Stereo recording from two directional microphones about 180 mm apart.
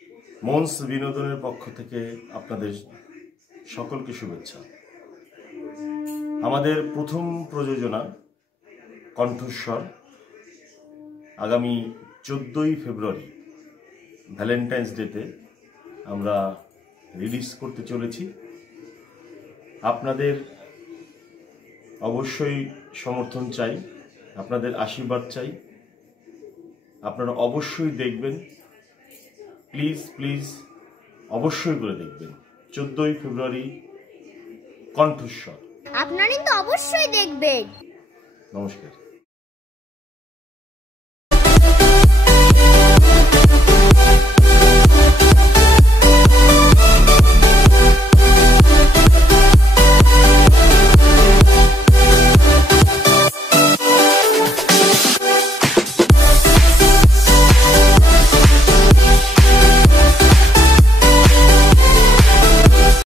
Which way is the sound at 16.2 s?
Centre (ahead or behind).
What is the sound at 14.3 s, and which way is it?
Speech, 5° left (ahead or behind).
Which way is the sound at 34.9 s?
5° left (ahead or behind).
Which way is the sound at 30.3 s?
30° left (ahead or behind).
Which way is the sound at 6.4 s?
5° left (ahead or behind).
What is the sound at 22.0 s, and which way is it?
Speech, centre (ahead or behind).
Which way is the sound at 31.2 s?
Centre (ahead or behind).